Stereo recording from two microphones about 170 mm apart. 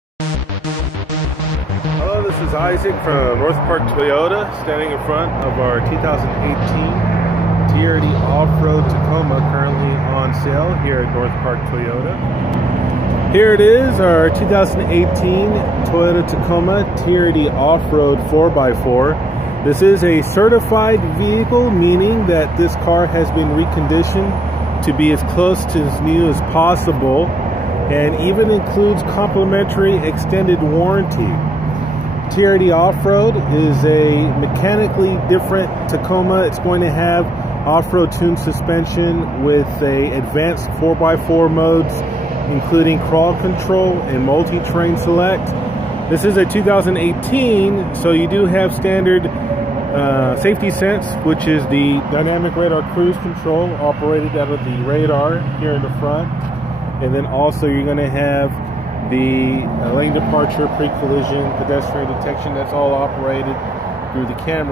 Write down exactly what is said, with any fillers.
Hello, this is Isaac from North Park Toyota, standing in front of our two thousand eighteen T R D Off-Road Tacoma, currently on sale here at North Park Toyota. Here it is, our two thousand eighteen Toyota Tacoma T R D Off-Road four by four. This is a certified vehicle, meaning that this car has been reconditioned to be as close to as new as possible, and even includes complimentary extended warranty. T R D Off-Road is a mechanically different Tacoma. It's going to have off-road tuned suspension with a advanced four by four modes, including crawl control and multi-terrain select. This is a two thousand eighteen, so you do have standard uh, safety sense, which is the dynamic radar cruise control operated out of the radar here in the front. And then also you're going to have the uh, lane departure, pre-collision, pedestrian detection. That's all operated through the camera.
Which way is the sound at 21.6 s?
15° left (ahead or behind).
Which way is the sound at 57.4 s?
15° left (ahead or behind).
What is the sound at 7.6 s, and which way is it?
Speech, 25° right (ahead or behind).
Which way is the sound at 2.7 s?
20° left (ahead or behind).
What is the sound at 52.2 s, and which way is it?
Speech, 30° left (ahead or behind).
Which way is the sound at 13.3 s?
15° left (ahead or behind).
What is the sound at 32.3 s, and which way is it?
Speech, 20° left (ahead or behind).